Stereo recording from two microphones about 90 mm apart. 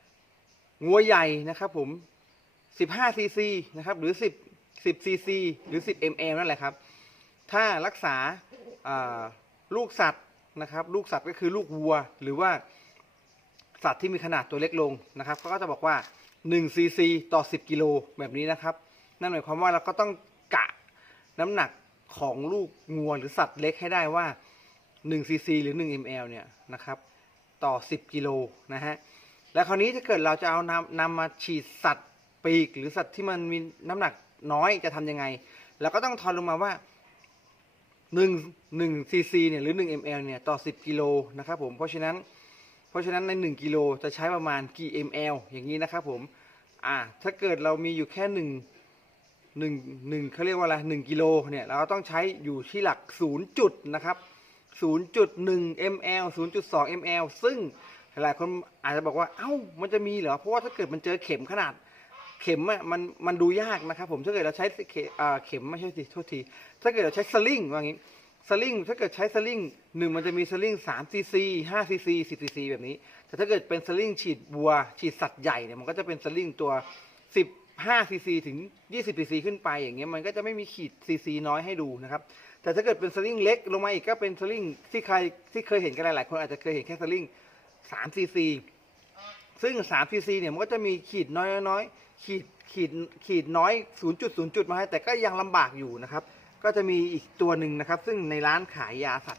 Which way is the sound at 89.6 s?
20° left (ahead or behind).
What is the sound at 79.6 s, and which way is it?
A man's voice, 20° left (ahead or behind).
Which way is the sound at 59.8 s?
20° left (ahead or behind).